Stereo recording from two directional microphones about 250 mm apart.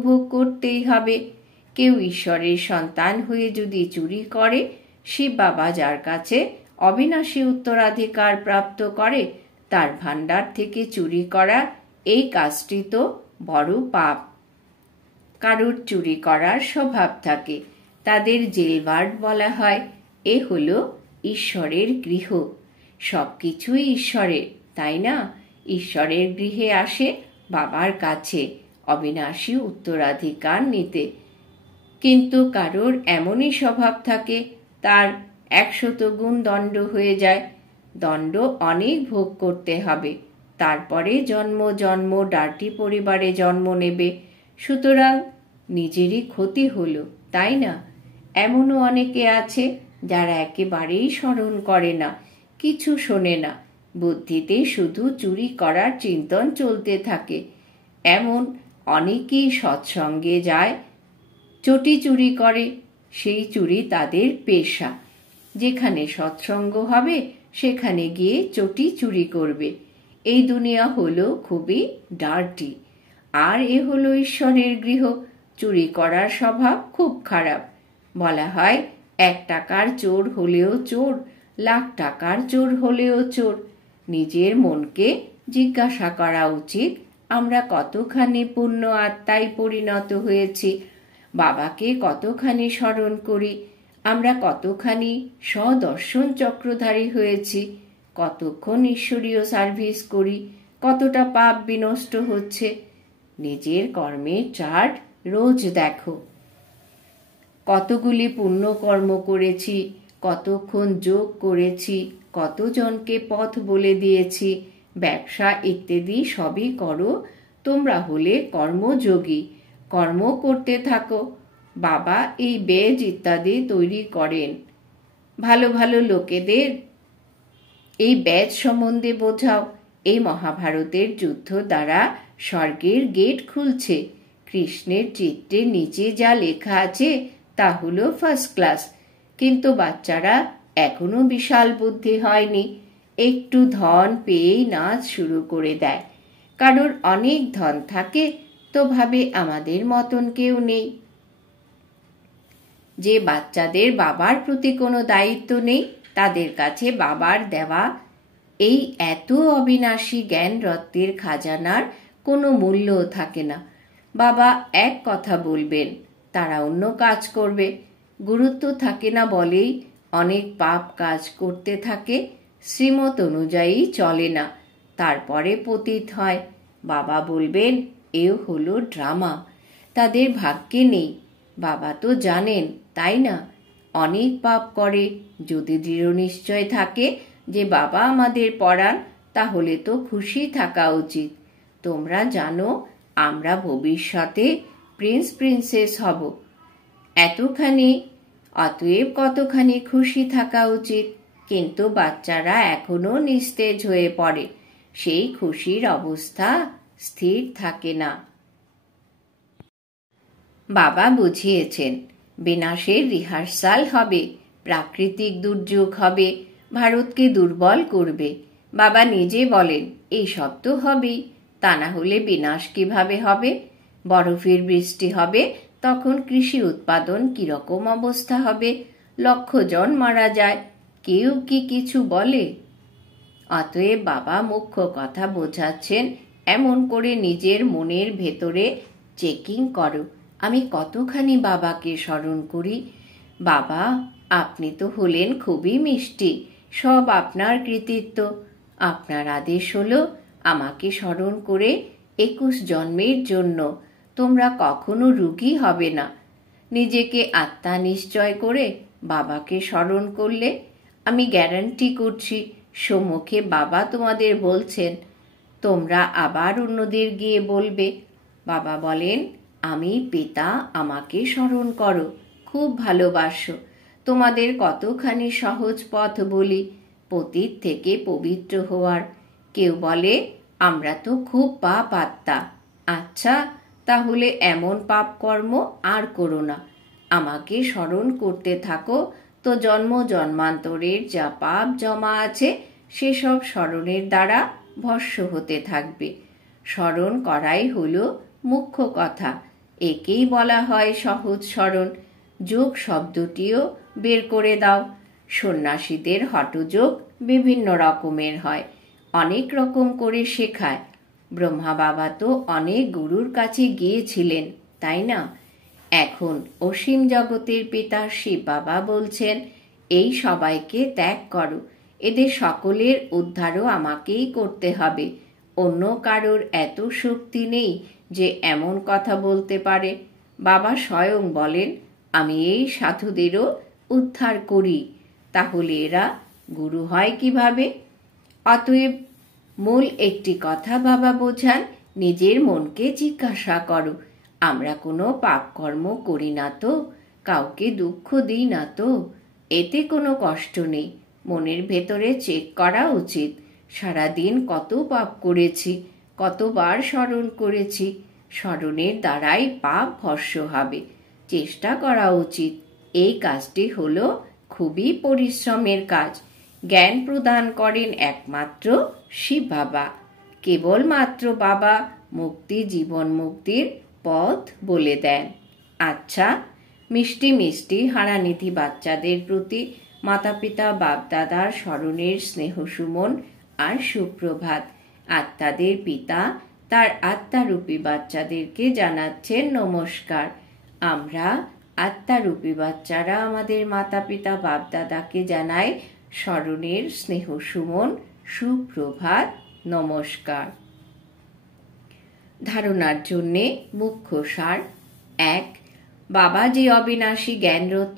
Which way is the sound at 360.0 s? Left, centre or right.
Left.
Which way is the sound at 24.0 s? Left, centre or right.
Left.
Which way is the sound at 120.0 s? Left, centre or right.
Left.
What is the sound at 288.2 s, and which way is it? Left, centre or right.
Speech, left.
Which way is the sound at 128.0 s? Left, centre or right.
Left.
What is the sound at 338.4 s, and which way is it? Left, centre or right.
A woman's voice, left.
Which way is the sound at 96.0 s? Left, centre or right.
Left.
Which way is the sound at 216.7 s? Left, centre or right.
Left.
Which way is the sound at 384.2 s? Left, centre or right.
Left.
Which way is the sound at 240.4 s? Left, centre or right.
Left.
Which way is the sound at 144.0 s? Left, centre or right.
Left.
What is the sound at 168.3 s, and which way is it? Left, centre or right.
Speech, left.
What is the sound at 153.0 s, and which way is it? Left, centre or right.
A woman's voice, left.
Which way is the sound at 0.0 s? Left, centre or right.
Left.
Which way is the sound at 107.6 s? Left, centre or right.
Left.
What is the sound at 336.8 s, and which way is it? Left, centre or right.
A woman's voice, left.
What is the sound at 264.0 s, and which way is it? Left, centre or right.
A woman's voice, left.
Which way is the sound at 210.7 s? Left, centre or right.
Left.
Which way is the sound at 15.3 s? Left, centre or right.
Left.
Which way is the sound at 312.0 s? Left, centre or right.
Left.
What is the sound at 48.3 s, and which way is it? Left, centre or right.
Speech, left.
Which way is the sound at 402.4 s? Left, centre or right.
Left.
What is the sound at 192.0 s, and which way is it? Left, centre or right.
Speech, left.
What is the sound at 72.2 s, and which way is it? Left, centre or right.
A woman's voice, left.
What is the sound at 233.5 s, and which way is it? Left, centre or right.
Speech, left.